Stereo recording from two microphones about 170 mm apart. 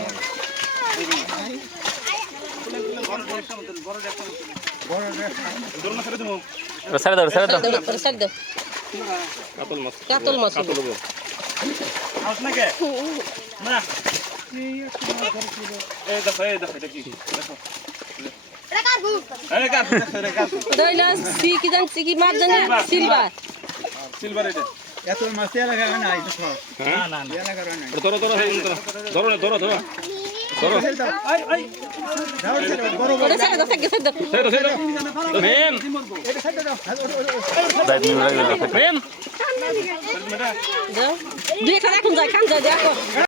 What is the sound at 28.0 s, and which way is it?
Speech, 60° right (ahead or behind).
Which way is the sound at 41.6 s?
90° right.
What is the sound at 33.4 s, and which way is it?
Speech, 85° right.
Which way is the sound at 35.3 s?
30° right (ahead or behind).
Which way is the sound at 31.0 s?
5° left (ahead or behind).